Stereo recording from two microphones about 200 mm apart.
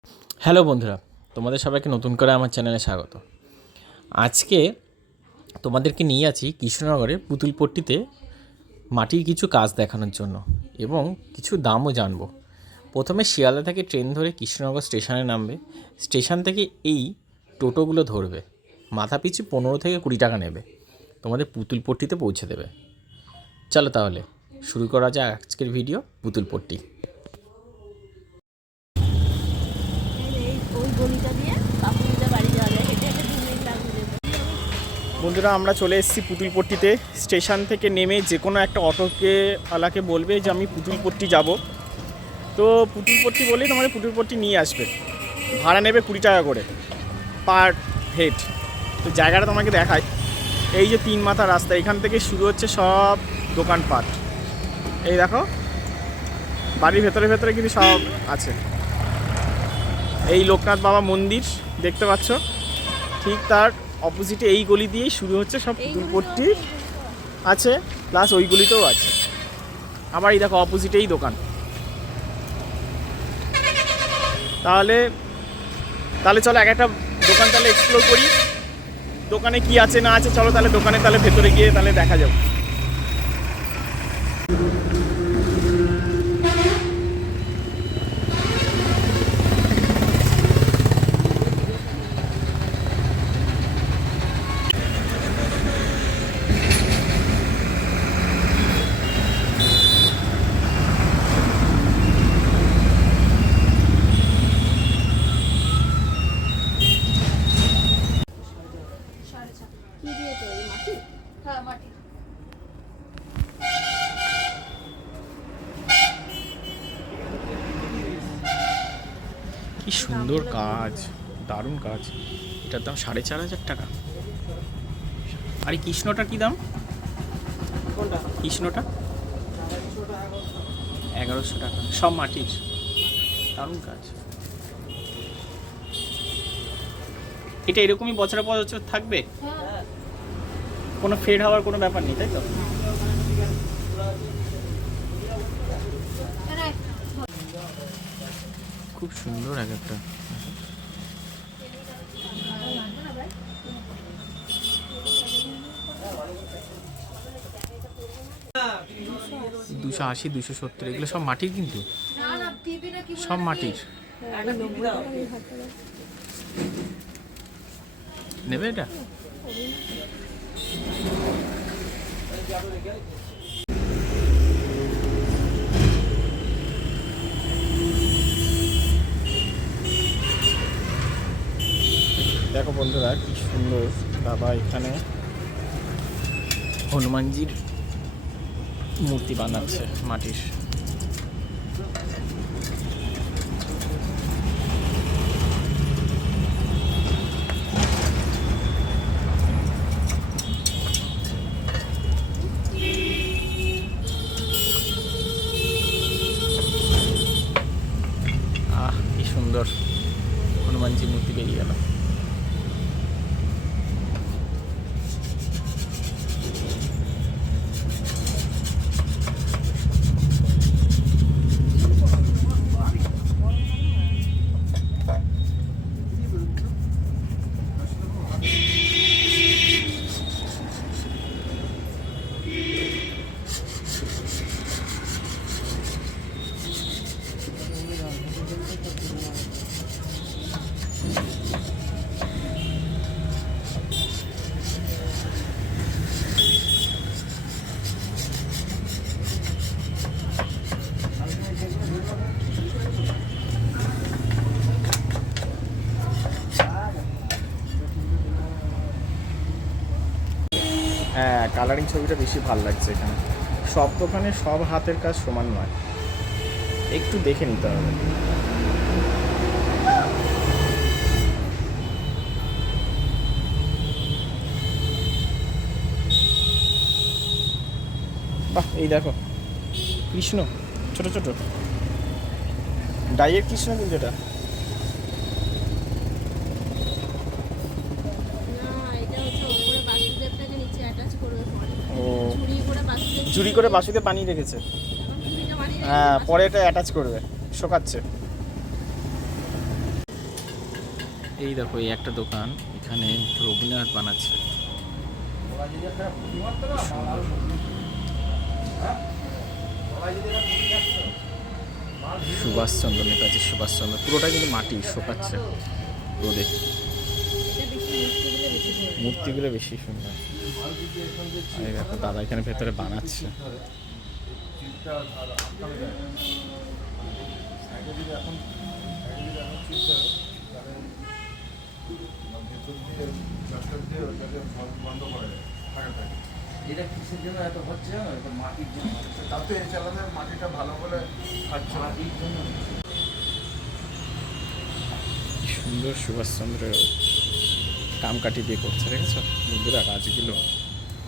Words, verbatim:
Hello বন্ধুরা, তোমাদের সবাইকে নতুন করে আমার চ্যানেলে স্বাগত। আজকে তোমাদেরকে নিয়ে আছি কৃষ্ণনগরের পুতুলপট্টিতে মাটির কিছু কাজ দেখানোর জন্য এবং কিছু দামও জানবো। প্রথমে শিয়ালদা থেকে ট্রেন ধরে কৃষ্ণনগর স্টেশনে নামবে। স্টেশন থেকে এই টোটোগুলো ধরবে, মাথা পিছু পনেরো থেকে কুড়ি টাকা নেবে, তোমাদের পুতুলপট্টিতে পৌঁছে দেবে। চলো তাহলে শুরু করা যাক আজকের ভিডিও পুতুলপট্টি। বন্ধুরা, আমরা চলে এসেছি পুতুলপট্টিতে। স্টেশন থেকে নেমে যে কোনো একটা অটোকে আলাকে বলবে যে আমি পুতুলপট্টি যাব, তো পুতুলপট্টি বলেই তোমাদের পুতুলপট্টি নিয়ে আসবে। ভাড়া নেবে কুড়ি টাকা করে পার হেড। তো জায়গাটা তোমাকে দেখাই, এই যে তিন মাথা রাস্তা, এখান থেকে শুরু হচ্ছে সব দোকানপাট। এই দেখো বাড়ির ভেতরে ভেতরে কিন্তু সব আছে। এই লোকনাথ বাবা মন্দির দেখতে পাচ্ছ, ঠিক তার অপোজিটে এই গলি দিয়েই শুরু হচ্ছে সব পুতুলপট্টি আছে, প্লাস ওই গলিতেও আছে। আবার এই দেখো অপোজিটেই দোকান। তাহলে তাহলে চলো এক একটা দোকান তাহলে এক্সপ্লোর করি, দোকানে কি আছে না আছে। চলো তাহলে দোকানে তাহলে ভেতরে গিয়ে তাহলে দেখা যাবে। কি সুন্দর কাজ, দারুণ কাজ। এটার দাম সাড়ে চার হাজার টাকা। আর এই কৃষ্ণটা কি দাম? কৃষ্ণটা এগারোশো টাকা, সব মাটির, দারুণ কাজ। এটা এরকমই বছরের পর বছর থাকবে, কোনো ফেড হওয়ার কোনো ব্যাপার নেই, তাই তো? খুব সুন্দর এক একটা। দুশো আশি দুশো সত্তর এগুলো সব মাটির, কিন্তু সব মাটির। নেবে এটা? দেখো বন্ধুরা কি সুন্দর বাবা, এখানে হনুমানজির মূর্তি বানাচ্ছে মাটির। আহ কি সুন্দর হনুমানজি মূর্তি বেরিয়ে গেল। হ্যাঁ, কালারিং ছবিটা বেশি ভালো লাগছে। এখানে সব দোকানে সব হাতের কাজ সমান নয়, একটু দেখে নিতে হবে। বাহ, এই দেখো কৃষ্ণ, ছোট ছোট ডাইয়ের কৃষ্ণ কিন্তু এটা। ঝুড়ি করে বাসুদেব বানিয়ে রেখেছে, হ্যাঁ পরে এটা অ্যাটাচ করবে, শোকাচ্ছে। এই দেখো এই একটা দোকান, এখানে রবীন্দ্রনাথ বানাচ্ছে। সুভাষচন্দ্র, নেতাজি সুভাষচন্দ্র, পুরোটা কিন্তু মাটি, শোকাচ্ছে রোদে। মূর্তিগুলো বেশি সুন্দর। দেখো দাদা এখানে ভেতরে বানাচ্ছে। এটা কিসের জন্য এত হচ্ছে? মাটির জন্য। তাতে এই চালাতে মাটিটা ভালো করে খাচ্ছে মাটির জন্য। সুন্দর সুভাষচন্দ্রের কামকাঠি দিয়ে করছে, দেখেছো বন্ধুরা কাজগুলো।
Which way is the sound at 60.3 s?
5° right (ahead or behind).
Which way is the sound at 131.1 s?
Centre (ahead or behind).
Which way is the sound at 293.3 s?
5° left (ahead or behind).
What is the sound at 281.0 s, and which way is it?
Speech, centre (ahead or behind).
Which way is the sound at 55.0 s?
Centre (ahead or behind).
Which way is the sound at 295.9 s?
Centre (ahead or behind).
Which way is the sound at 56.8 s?
Centre (ahead or behind).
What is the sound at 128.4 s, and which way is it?
Speech, centre (ahead or behind).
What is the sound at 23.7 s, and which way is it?
Speech, 20° right (ahead or behind).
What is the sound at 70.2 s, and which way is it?
Speech, 10° right (ahead or behind).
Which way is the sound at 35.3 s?
Centre (ahead or behind).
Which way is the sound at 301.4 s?
Centre (ahead or behind).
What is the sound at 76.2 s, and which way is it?
Speech, centre (ahead or behind).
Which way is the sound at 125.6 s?
Centre (ahead or behind).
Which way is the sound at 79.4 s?
Centre (ahead or behind).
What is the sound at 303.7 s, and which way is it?
Speech, centre (ahead or behind).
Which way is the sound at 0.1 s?
30° right (ahead or behind).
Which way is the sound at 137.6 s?
5° left (ahead or behind).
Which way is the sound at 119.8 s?
Centre (ahead or behind).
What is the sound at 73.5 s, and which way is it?
Vehicle, 45° right (ahead or behind).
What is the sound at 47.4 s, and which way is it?
Speech, centre (ahead or behind).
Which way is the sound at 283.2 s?
Centre (ahead or behind).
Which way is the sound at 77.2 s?
55° left (ahead or behind).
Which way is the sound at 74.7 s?
5° left (ahead or behind).